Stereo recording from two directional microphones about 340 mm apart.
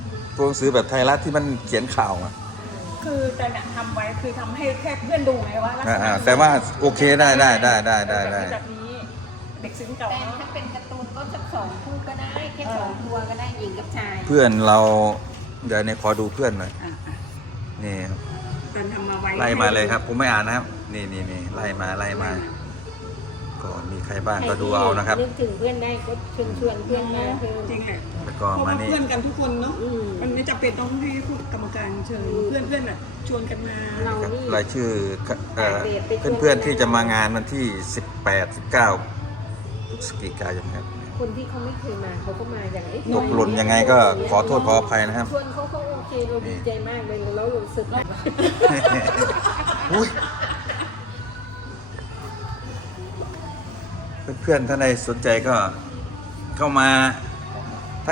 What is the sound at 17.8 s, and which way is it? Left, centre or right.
Speech, centre.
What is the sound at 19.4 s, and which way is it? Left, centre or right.
A man's voice, centre.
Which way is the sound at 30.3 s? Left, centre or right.
Left.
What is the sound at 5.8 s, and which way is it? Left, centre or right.
A man's voice, centre.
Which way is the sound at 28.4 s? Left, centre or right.
Centre.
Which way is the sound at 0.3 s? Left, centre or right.
Centre.